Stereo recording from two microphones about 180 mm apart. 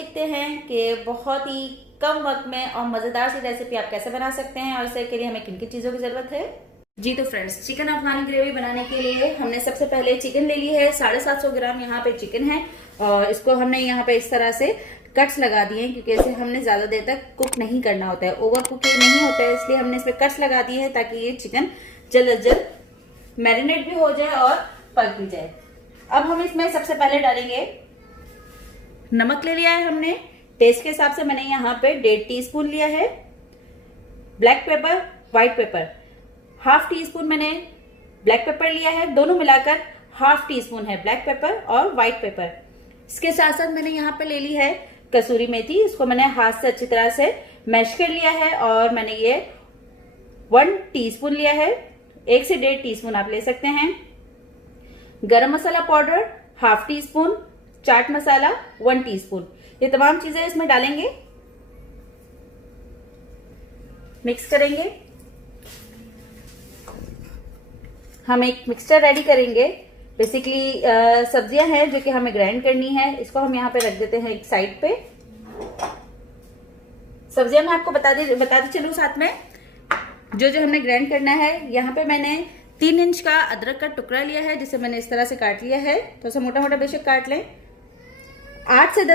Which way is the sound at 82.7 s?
70° left (ahead or behind).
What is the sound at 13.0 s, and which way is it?
A woman's voice, 45° left (ahead or behind).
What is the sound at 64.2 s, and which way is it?
A woman's voice, 15° left (ahead or behind).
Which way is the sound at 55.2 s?
30° left (ahead or behind).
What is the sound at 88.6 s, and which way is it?
A woman's voice, 50° left (ahead or behind).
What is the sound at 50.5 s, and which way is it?
A woman's voice, 30° left (ahead or behind).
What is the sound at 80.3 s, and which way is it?
A woman's voice, 55° left (ahead or behind).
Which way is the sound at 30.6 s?
40° left (ahead or behind).